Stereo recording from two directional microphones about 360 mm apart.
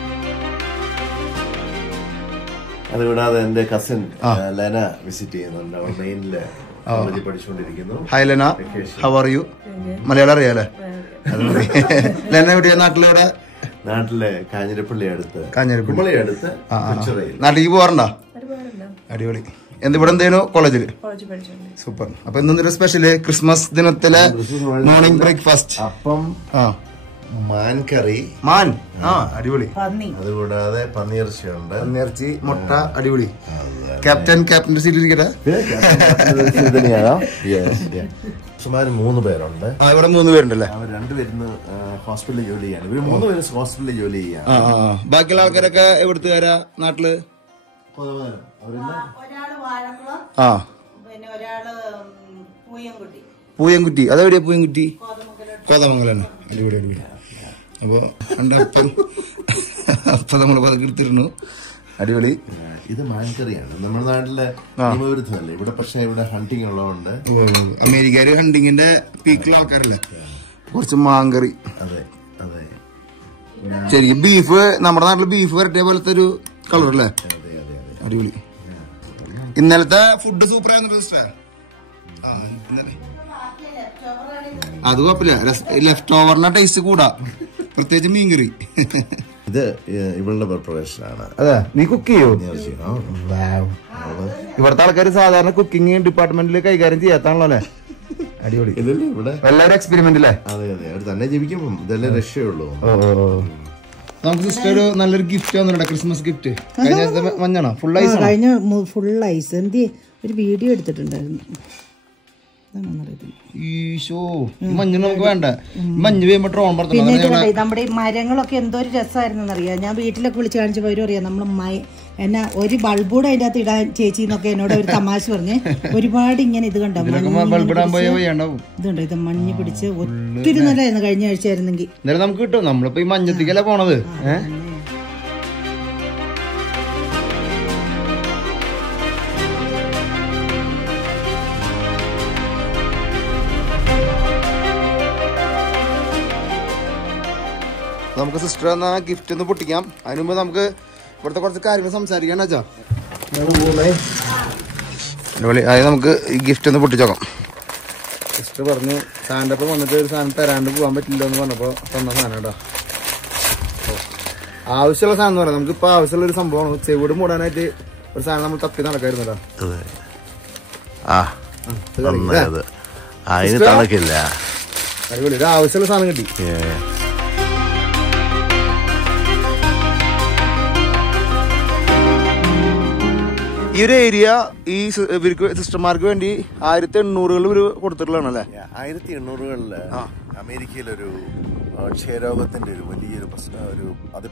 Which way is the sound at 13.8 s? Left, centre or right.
Centre.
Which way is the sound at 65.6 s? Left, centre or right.
Centre.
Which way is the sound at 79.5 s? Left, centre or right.
Centre.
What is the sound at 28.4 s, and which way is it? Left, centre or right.
A man's voice, centre.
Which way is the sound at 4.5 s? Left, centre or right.
Centre.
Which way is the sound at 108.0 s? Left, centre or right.
Centre.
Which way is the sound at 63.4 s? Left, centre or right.
Left.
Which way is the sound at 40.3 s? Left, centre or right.
Centre.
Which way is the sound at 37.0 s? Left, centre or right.
Centre.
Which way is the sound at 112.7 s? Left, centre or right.
Centre.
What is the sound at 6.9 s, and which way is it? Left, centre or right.
A man's voice, centre.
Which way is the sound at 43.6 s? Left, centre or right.
Centre.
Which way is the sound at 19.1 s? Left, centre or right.
Centre.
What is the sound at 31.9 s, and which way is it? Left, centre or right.
Speech, centre.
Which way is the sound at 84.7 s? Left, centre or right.
Centre.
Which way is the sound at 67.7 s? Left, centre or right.
Right.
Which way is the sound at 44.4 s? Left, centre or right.
Centre.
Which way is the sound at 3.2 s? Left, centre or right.
Centre.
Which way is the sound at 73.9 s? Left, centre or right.
Centre.